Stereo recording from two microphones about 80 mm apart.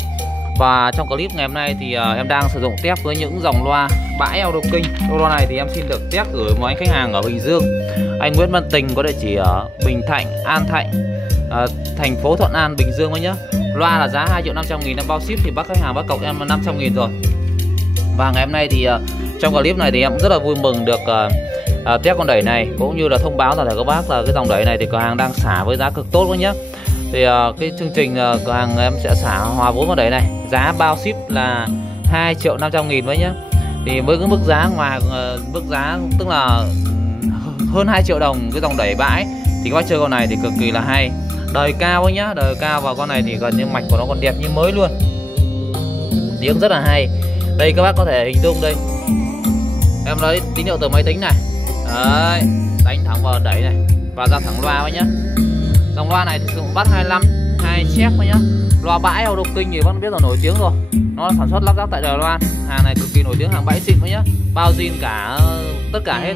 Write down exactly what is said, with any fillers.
Và trong clip ngày hôm nay thì uh, em đang sử dụng test với những dòng loa bãi Audio King. Loa này thì em xin được test gửi một anh khách hàng ở Bình Dương, anh Nguyễn Văn Tình, có địa chỉ ở Bình Thạnh, An Thạnh, uh, thành phố Thuận An, Bình Dương nhé. Loa là giá hai triệu năm trăm nghìn, em bao ship thì bác khách hàng bác cọc em năm trăm nghìn rồi. Và ngày hôm nay thì uh, trong clip này thì em cũng rất là vui mừng được uh, uh, test con đẩy này, cũng như là thông báo toàn thể các bác là cái dòng đẩy này thì cửa hàng đang xả với giá cực tốt quá nhé. Thì uh, cái chương trình uh, cửa hàng em sẽ xả hòa vốn con đẩy này, giá bao ship là hai triệu năm trăm nghìn với nhé. Thì với cái mức giá ngoài uh, mức giá tức là hơn hai triệu đồng cái dòng đẩy bãi thì các bác chơi con này thì cực kỳ là hay. Đời cao ấy nhá, đời cao, và con này thì gần như mạch của nó còn đẹp như mới luôn, tiếng rất là hay. Đây các bác có thể hình dung đây, em lấy tín hiệu từ máy tính này, đấy, đánh thẳng vào đẩy này và ra thẳng loa với nhá. Dòng loa này thì sử dụng bass hai mươi lăm, hai check với nhá. Loa bãi Audio King thì bác biết là nổi tiếng rồi, nó là sản xuất lắp ráp tại Đài Loan, hàng này cực kỳ nổi tiếng, hàng bãi xịn với nhá, bao zin cả tất cả hết.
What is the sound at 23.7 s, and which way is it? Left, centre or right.
Speech, centre.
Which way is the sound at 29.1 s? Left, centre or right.
Centre.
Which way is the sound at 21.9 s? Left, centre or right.
Centre.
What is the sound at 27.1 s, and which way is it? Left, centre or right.
Speech, centre.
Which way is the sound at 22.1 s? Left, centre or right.
Centre.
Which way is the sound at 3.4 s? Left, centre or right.
Centre.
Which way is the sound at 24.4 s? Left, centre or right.
Centre.